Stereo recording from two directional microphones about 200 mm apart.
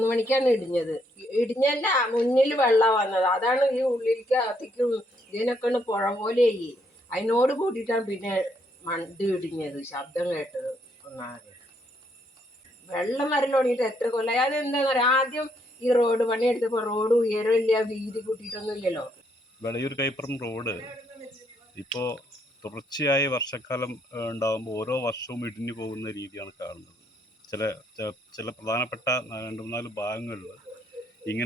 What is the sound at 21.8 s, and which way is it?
Speech, 15° left (ahead or behind).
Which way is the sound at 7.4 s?
Centre (ahead or behind).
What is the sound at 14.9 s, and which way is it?
Speech, 25° left (ahead or behind).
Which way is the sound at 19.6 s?
15° left (ahead or behind).